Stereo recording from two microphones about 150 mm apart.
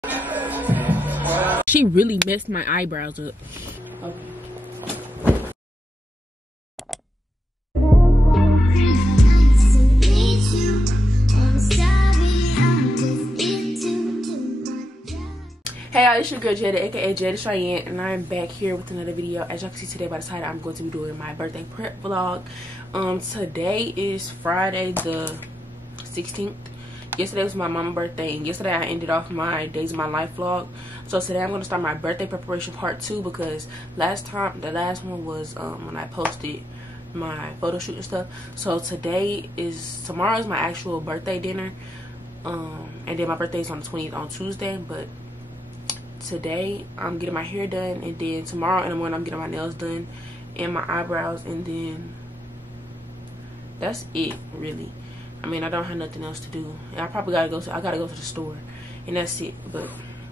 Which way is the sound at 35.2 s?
15° right (ahead or behind).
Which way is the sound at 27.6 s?
25° right (ahead or behind).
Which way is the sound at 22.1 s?
30° right (ahead or behind).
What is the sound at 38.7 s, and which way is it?
Speech, 30° right (ahead or behind).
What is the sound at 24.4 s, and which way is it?
Speech, 10° right (ahead or behind).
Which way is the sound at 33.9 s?
30° right (ahead or behind).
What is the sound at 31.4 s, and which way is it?
Speech, 15° right (ahead or behind).